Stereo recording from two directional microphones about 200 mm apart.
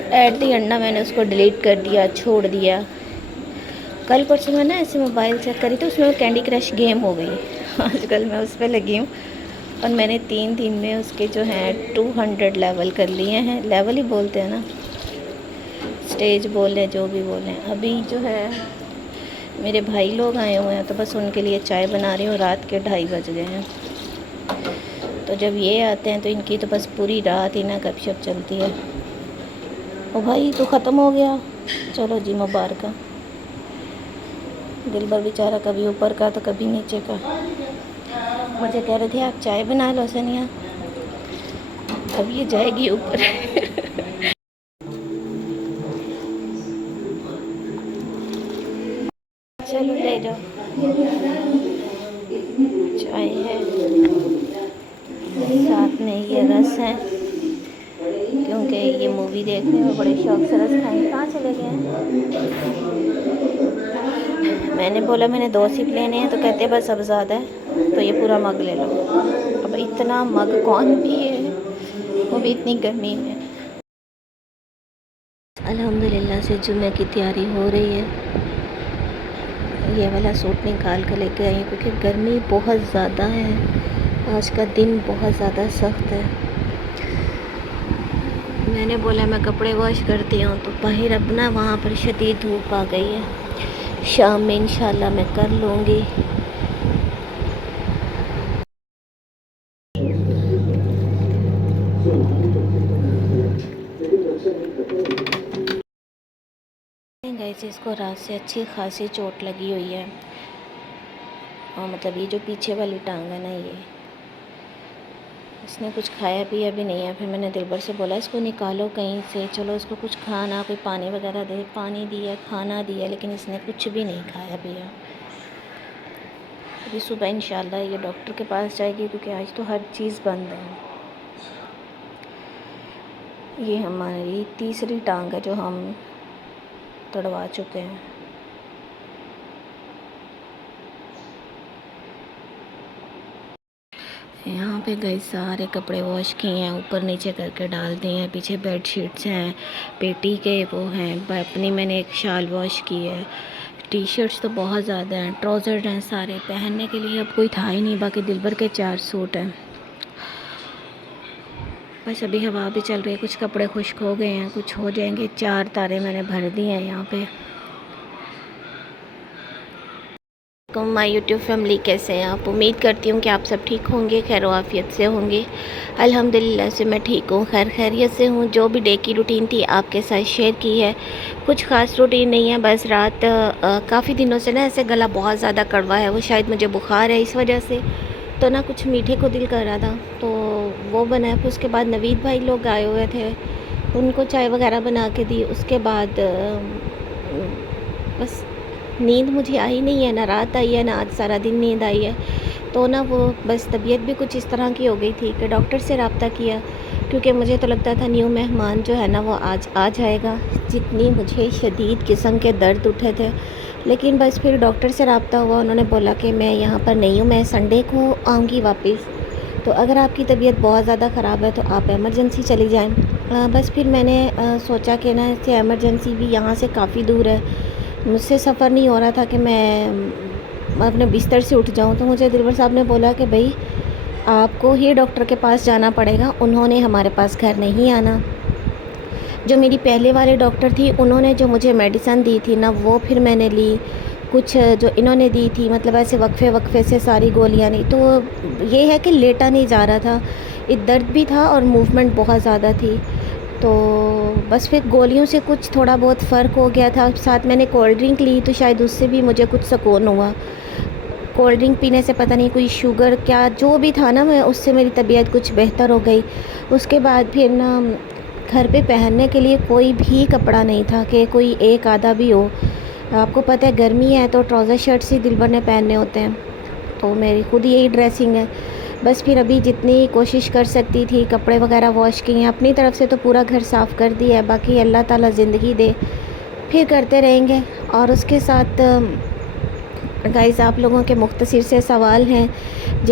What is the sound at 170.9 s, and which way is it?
A woman's voice, 5° right (ahead or behind).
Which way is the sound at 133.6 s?
15° right (ahead or behind).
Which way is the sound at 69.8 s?
10° right (ahead or behind).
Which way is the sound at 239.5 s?
45° left (ahead or behind).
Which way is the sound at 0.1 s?
15° right (ahead or behind).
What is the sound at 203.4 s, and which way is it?
A woman's voice, centre (ahead or behind).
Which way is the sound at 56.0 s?
15° right (ahead or behind).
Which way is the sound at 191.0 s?
Centre (ahead or behind).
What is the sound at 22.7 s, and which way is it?
A woman's voice, 10° right (ahead or behind).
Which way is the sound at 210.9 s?
25° left (ahead or behind).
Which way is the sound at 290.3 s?
40° left (ahead or behind).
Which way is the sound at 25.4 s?
20° right (ahead or behind).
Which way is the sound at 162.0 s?
15° right (ahead or behind).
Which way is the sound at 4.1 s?
10° right (ahead or behind).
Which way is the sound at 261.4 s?
45° left (ahead or behind).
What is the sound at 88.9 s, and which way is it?
Speech, 15° right (ahead or behind).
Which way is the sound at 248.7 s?
40° left (ahead or behind).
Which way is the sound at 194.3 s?
Centre (ahead or behind).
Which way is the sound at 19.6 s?
15° right (ahead or behind).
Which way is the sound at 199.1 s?
Centre (ahead or behind).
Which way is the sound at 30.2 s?
25° right (ahead or behind).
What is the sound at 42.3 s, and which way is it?
A woman's voice, 15° right (ahead or behind).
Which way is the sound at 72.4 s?
15° right (ahead or behind).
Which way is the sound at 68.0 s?
10° right (ahead or behind).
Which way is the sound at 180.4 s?
5° right (ahead or behind).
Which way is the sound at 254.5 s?
45° left (ahead or behind).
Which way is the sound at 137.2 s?
10° left (ahead or behind).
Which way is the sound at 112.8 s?
10° right (ahead or behind).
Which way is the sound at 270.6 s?
40° left (ahead or behind).